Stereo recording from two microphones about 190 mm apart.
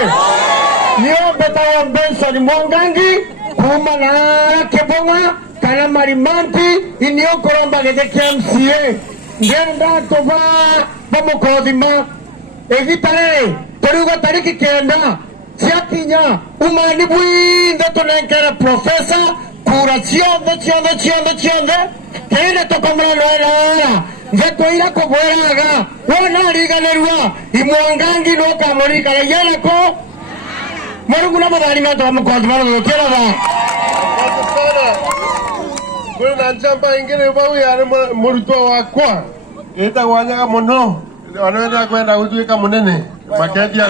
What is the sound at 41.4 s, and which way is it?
A man's voice, 20° right (ahead or behind).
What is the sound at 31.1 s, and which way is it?
A man's voice, 50° right (ahead or behind).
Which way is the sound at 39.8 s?
35° right (ahead or behind).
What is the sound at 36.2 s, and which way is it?
A man's voice, 55° right (ahead or behind).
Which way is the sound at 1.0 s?
50° right (ahead or behind).